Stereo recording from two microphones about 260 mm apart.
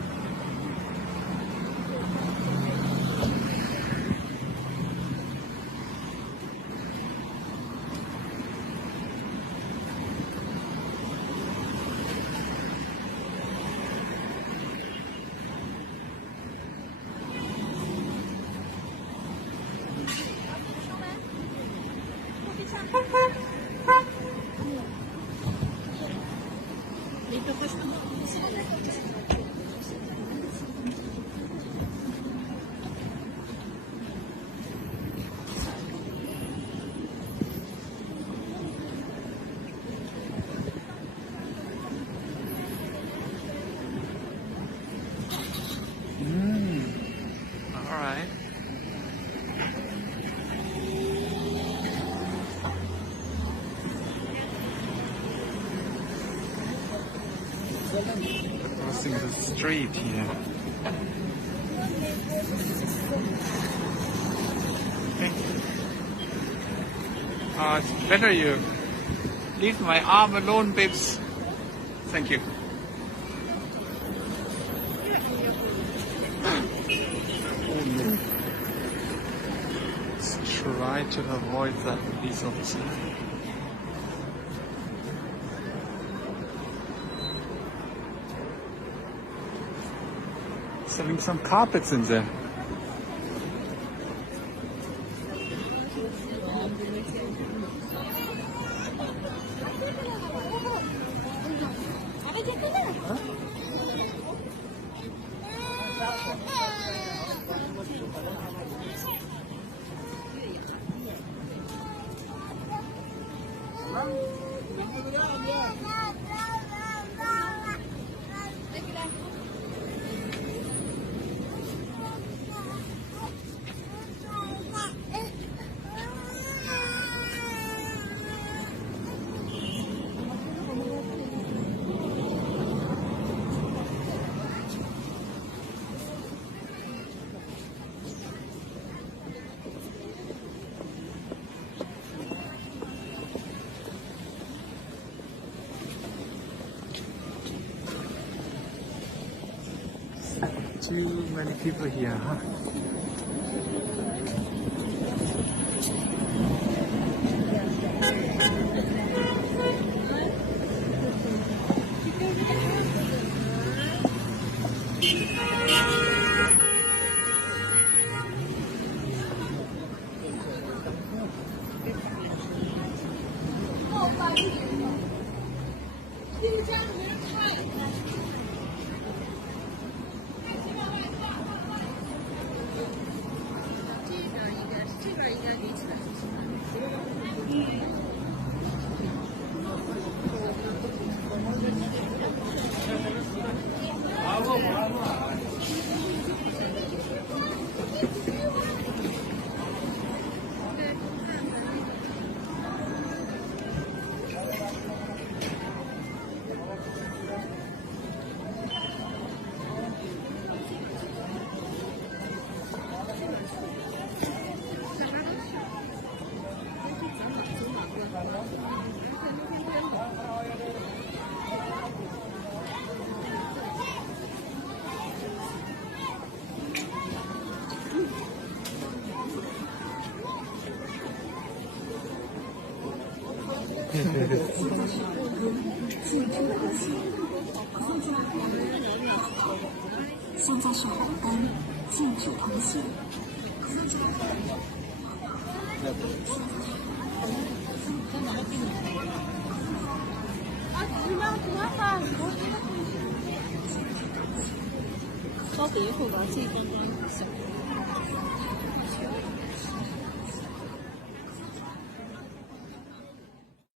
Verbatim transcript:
Crossing the street here. Okay. Uh, it's better you leave my arm alone, babes. Thank you. Oh no. Let's try to avoid that police officer. Selling some carpets in there. Huh? Too many people here, huh?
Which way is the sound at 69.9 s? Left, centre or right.
Centre.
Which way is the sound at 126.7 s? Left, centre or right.
Centre.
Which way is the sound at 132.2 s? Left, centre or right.
Right.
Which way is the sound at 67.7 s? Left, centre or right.
Centre.